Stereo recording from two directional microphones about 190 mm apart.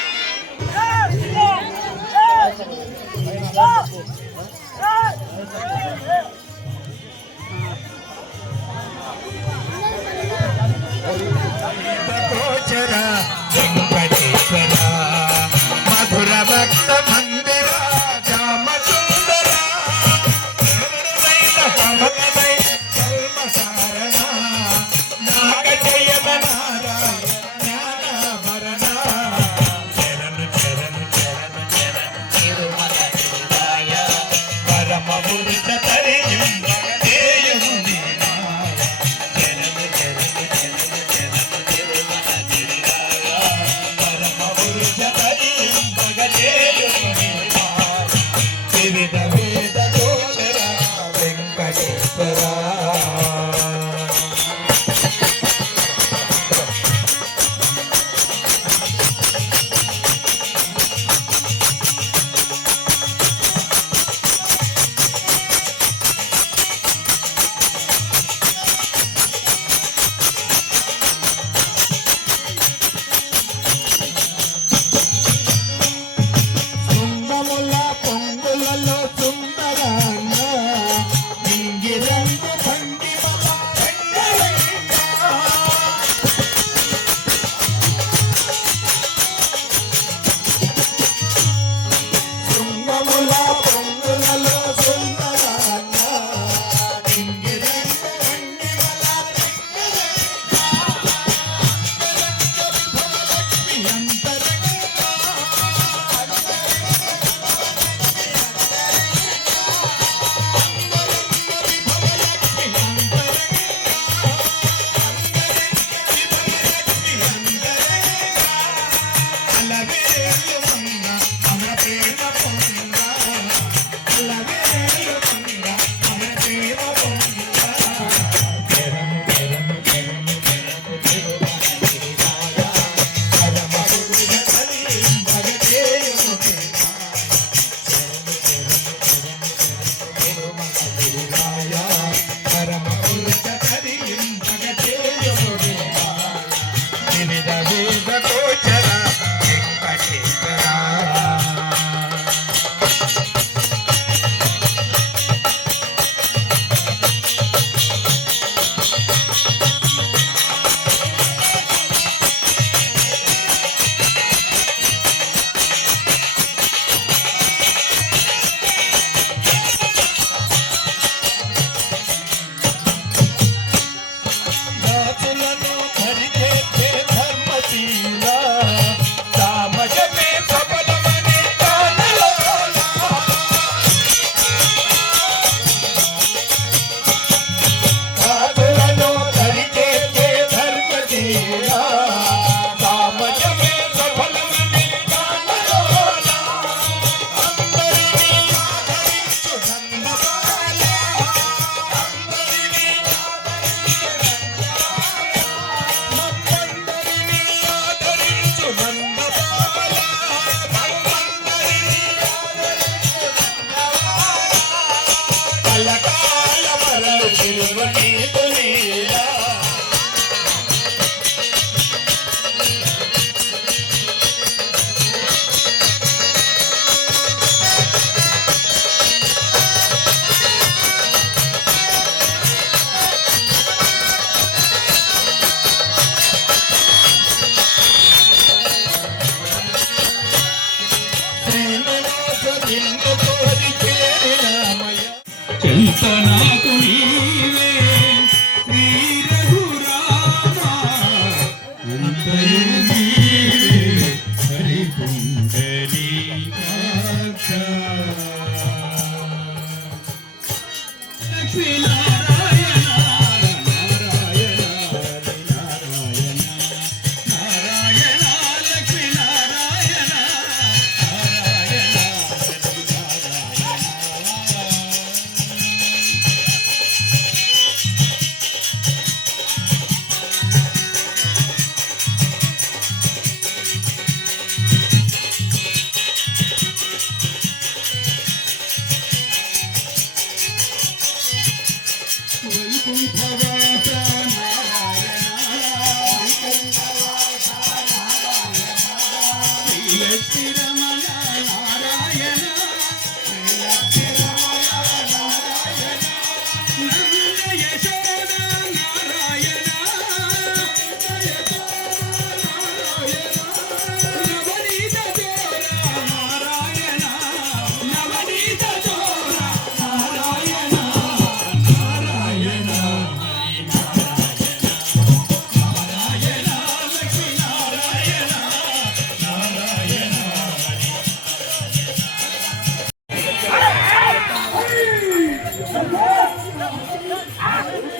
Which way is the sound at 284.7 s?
15° left (ahead or behind).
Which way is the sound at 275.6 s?
40° left (ahead or behind).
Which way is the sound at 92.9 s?
25° left (ahead or behind).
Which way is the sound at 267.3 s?
55° left (ahead or behind).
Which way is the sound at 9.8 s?
55° right (ahead or behind).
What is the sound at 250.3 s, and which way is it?
Music, 15° left (ahead or behind).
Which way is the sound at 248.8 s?
15° left (ahead or behind).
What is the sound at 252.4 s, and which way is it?
Music, 45° left (ahead or behind).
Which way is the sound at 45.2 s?
35° right (ahead or behind).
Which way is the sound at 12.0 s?
15° right (ahead or behind).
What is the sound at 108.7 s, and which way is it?
Music, 25° left (ahead or behind).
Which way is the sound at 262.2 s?
55° left (ahead or behind).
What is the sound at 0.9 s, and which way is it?
Music, 15° left (ahead or behind).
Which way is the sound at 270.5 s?
55° left (ahead or behind).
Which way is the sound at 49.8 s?
30° right (ahead or behind).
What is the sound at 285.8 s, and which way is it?
Music, 40° left (ahead or behind).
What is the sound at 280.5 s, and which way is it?
Music, 15° left (ahead or behind).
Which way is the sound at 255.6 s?
45° left (ahead or behind).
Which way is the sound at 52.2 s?
5° right (ahead or behind).